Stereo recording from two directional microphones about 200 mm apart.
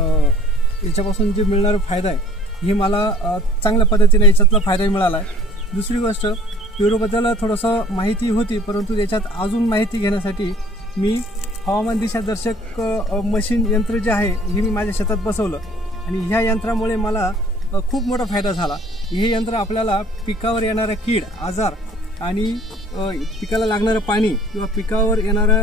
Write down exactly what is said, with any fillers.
याच्यापासून जे मिळणारा फायदा आहे हे मला चांगल्या पद्धतीने याच्यातला फायदा मिळाला आहे। दुसरी गोष्ट पेरूबद्दल थोडंसं माहिती होती, परंतु त्याच्यात अजून माहिती घेण्यासाठी मी हवामान दिशादर्शक मशीन यंत्र जे आहे हे मी माझ्या शेतात बसवलं आणि ह्या यंत्रामुळे मला खूप मोठा फायदा झाला। हे यंत्र आपल्याला पिकावर येणारा कीड आजार आणि पिकाला लागणारं पाणी किंवा पिकावर येणारा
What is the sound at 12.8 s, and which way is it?
Speech, 5° left (ahead or behind).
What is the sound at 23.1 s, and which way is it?
Speech, centre (ahead or behind).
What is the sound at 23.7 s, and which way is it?
Speech, 20° left (ahead or behind).